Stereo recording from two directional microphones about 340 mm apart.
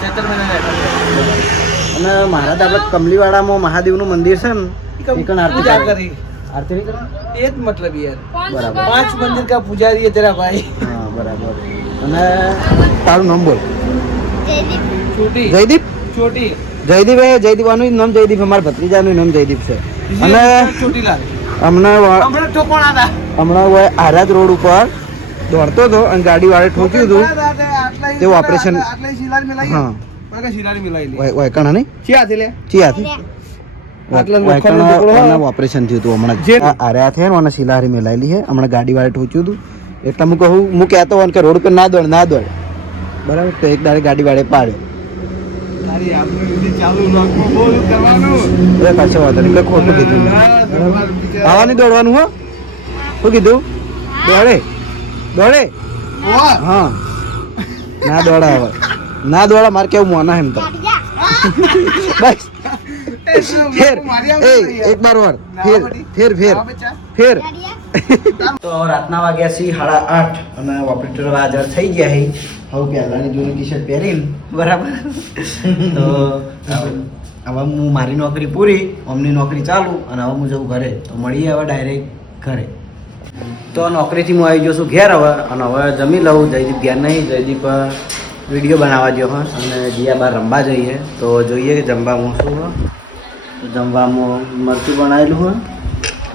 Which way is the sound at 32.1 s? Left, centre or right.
Left.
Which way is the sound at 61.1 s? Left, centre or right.
Left.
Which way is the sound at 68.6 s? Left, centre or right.
Centre.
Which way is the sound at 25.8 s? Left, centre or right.
Centre.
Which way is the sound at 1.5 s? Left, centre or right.
Right.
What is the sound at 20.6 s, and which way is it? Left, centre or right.
A man's voice, centre.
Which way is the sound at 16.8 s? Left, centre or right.
Centre.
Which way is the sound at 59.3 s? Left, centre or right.
Centre.